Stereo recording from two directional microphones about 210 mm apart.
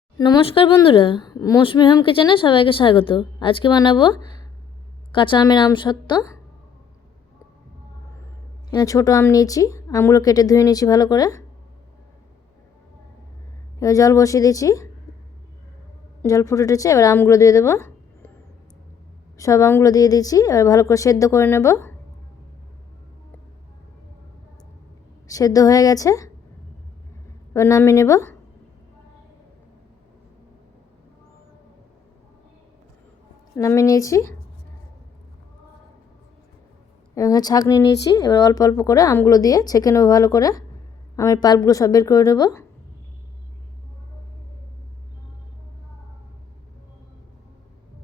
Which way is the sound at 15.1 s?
15° left (ahead or behind).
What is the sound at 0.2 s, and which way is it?
Speech, 20° left (ahead or behind).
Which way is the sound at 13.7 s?
15° left (ahead or behind).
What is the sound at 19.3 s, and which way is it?
A woman's voice, 15° left (ahead or behind).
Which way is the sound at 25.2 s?
15° left (ahead or behind).